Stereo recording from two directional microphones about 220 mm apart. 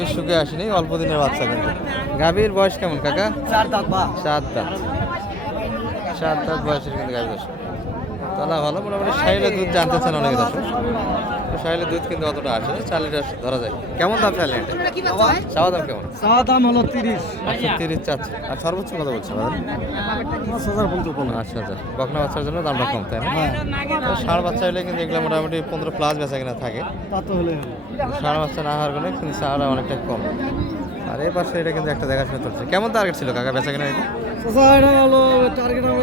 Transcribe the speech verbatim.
সুখে আসেনি, অল্প দিনের বাচ্চা কিন্তু। গাভীর বয়স কেমন কাকা? চার দাঁত বা সাত দাঁত সাত দাঁত বয়সের কিন্তু গাভী। দর্শক তলা ভালো, মোটামুটি শাইলের দুধ জানতেছেন অনেকে। দর্শক শাইলের দুধ কিন্তু অতটা আসে না, চার লিটার ধরা যায়। কেমন দাম চাইলেন এটা? চাওয়া দাম কেমন? চাওয়া দাম হলো তিরিশ। আচ্ছা তিরিশ চাচ্ছে। আর সর্বোচ্চ কত বলছে? পাঁচ হাজার পনেরো আট হাজার। বকনা বাচ্চার জন্য দামটা কম, তাই না? ষাঁড় বাচ্চা হলে কিন্তু এগুলো মোটামুটি পনেরো প্লাস বেচা কিনা থাকে। ষাঁড় বাচ্চা না হওয়ার কারণে কিন্তু ষাঁড় অনেকটা কম। আর এই পাশে এটা কিন্তু একটা দেখাশোনা চলছে। কেমন টার্গেট ছিল কাকা বেচা কিনা? এটা টার্গেট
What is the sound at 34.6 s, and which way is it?
Speech, 45° right (ahead or behind).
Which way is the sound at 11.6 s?
5° left (ahead or behind).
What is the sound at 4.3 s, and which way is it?
A man's voice, 5° left (ahead or behind).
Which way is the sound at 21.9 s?
5° left (ahead or behind).